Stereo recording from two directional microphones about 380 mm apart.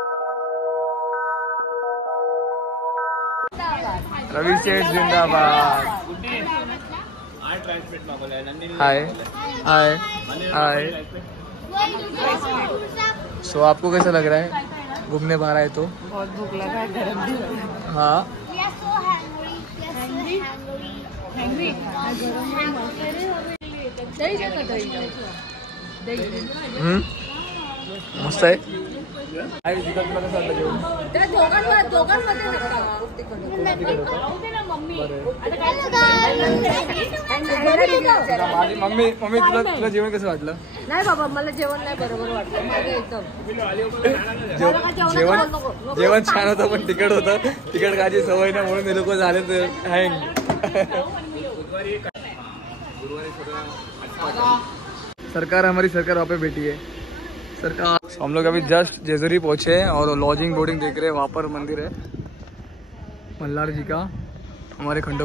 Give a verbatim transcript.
रवि सेठ जिंदाबाद। हाय हाय हाय। सो आपको कैसा लग रहा है घूमने बाहर आए तो? बहुत भूख लगा है, गरम भी। हाँ हम्म मस्त आहे। मम्मी मम्मी तुला तुला जेवण कसं वाटलं? नाही बाबा मला जेवण नाही बरोबर वाटलं माझं एकदम। जेवण जेवण छान होतं पण तिखट होतं, तिखट खायची सवय ना म्हणून हे लोक झाले तर हँग। सरकार हमारी सरकार वहाँ पे बैठी है सरकार। हम लोग अभी जस्ट जेजुरी पहुंचे हैं और लॉजिंग बोर्डिंग देख रहे हैं। वहाँ पर मंदिर है मल्हार जी का, हमारे खंडो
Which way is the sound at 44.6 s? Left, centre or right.
Centre.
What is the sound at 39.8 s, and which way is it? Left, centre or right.
A man's voice, centre.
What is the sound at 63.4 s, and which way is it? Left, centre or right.
A man's voice, centre.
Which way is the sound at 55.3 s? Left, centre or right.
Centre.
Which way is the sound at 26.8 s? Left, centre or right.
Centre.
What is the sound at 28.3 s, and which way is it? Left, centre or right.
A man's voice, centre.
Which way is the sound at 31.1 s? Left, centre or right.
Left.